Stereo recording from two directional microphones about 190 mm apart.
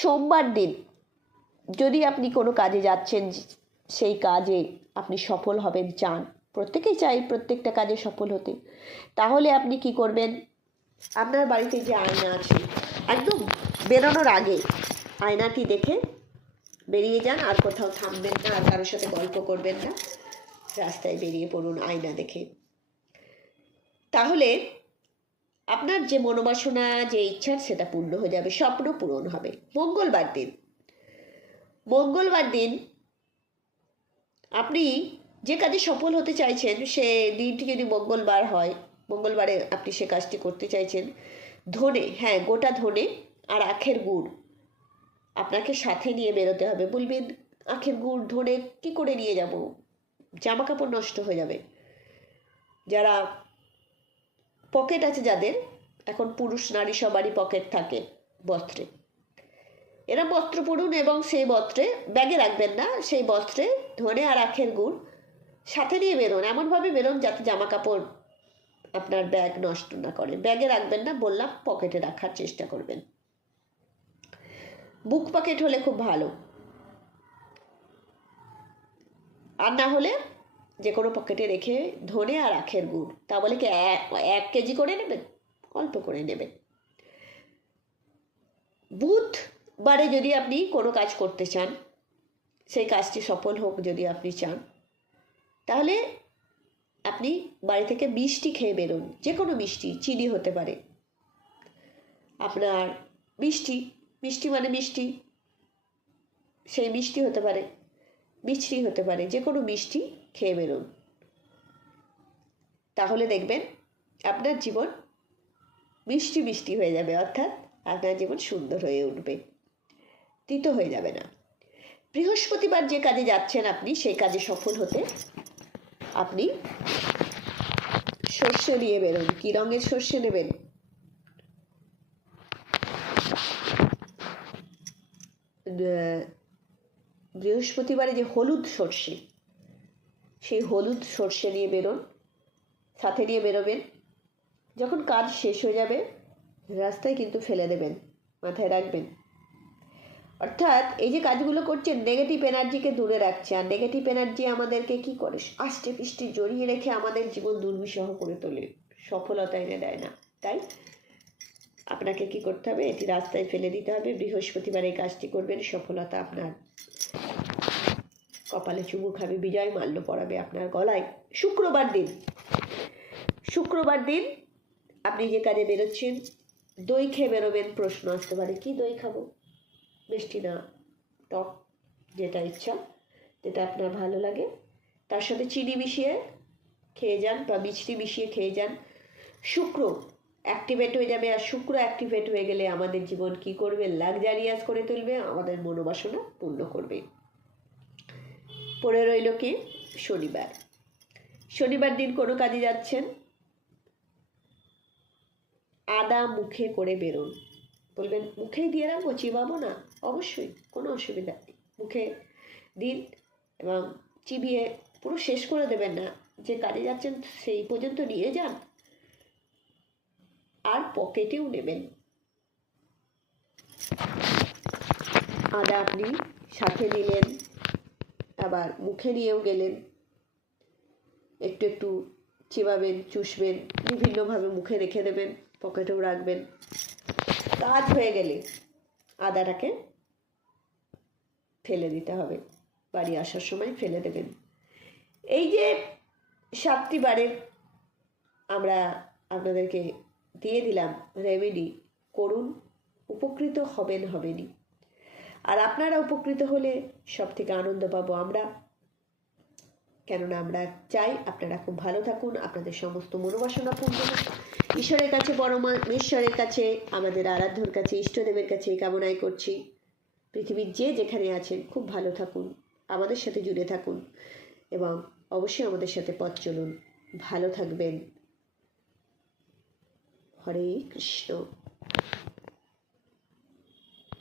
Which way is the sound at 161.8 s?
40° right (ahead or behind).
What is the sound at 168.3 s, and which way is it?
Speech, 45° right (ahead or behind).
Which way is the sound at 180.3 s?
40° right (ahead or behind).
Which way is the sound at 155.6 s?
35° right (ahead or behind).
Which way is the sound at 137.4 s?
30° right (ahead or behind).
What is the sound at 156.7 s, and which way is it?
Speech, 40° right (ahead or behind).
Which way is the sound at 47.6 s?
35° right (ahead or behind).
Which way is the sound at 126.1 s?
35° right (ahead or behind).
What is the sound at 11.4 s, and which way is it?
A woman's voice, 35° right (ahead or behind).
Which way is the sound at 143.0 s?
25° right (ahead or behind).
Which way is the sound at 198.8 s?
35° right (ahead or behind).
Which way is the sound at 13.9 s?
Centre (ahead or behind).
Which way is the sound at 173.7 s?
35° right (ahead or behind).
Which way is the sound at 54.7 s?
40° right (ahead or behind).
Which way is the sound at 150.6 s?
25° right (ahead or behind).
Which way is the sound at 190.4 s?
40° right (ahead or behind).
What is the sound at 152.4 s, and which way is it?
A woman's voice, 30° right (ahead or behind).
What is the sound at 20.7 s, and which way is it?
A woman's voice, 50° right (ahead or behind).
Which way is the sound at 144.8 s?
30° right (ahead or behind).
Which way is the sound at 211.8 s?
40° right (ahead or behind).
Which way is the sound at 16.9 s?
15° right (ahead or behind).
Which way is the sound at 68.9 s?
40° right (ahead or behind).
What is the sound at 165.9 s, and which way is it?
Speech, 40° right (ahead or behind).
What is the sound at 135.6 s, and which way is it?
Speech, 35° right (ahead or behind).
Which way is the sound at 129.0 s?
35° right (ahead or behind).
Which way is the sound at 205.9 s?
35° right (ahead or behind).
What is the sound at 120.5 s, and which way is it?
A woman's voice, 40° right (ahead or behind).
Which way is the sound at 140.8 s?
40° right (ahead or behind).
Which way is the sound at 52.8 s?
40° right (ahead or behind).